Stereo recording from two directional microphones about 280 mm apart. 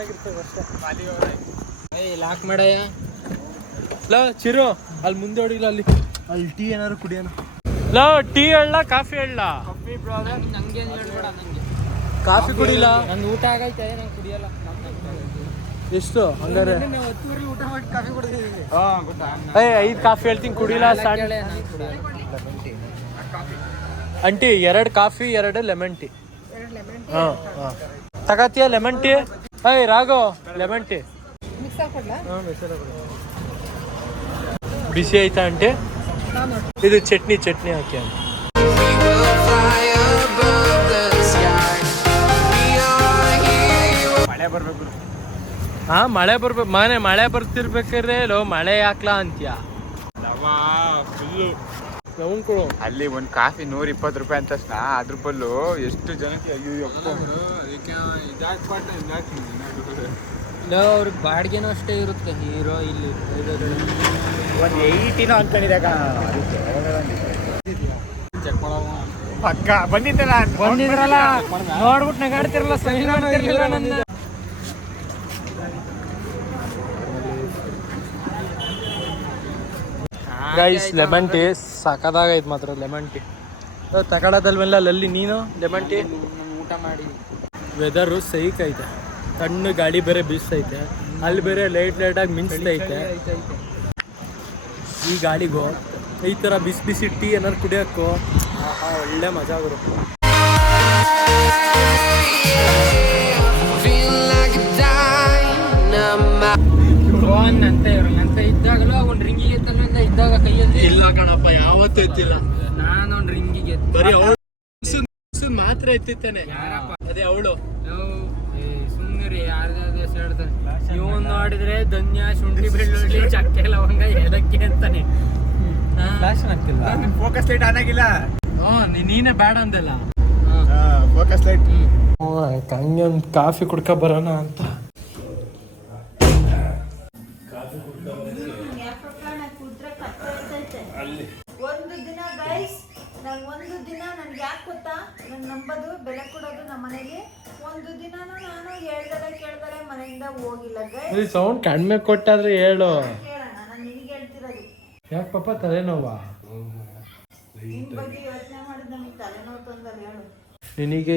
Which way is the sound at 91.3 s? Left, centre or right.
Centre.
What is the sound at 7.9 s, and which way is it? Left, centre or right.
Speech, centre.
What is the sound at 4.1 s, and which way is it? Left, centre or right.
Speech, right.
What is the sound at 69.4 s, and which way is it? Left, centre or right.
Speech, centre.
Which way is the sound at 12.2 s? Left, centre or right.
Centre.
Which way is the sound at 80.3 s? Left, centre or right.
Centre.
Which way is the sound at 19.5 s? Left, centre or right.
Centre.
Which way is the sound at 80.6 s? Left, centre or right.
Centre.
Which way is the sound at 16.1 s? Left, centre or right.
Centre.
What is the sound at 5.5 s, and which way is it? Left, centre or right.
Speech, centre.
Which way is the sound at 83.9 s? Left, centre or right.
Centre.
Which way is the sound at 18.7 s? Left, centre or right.
Left.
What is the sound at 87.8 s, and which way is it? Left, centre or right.
Speech, left.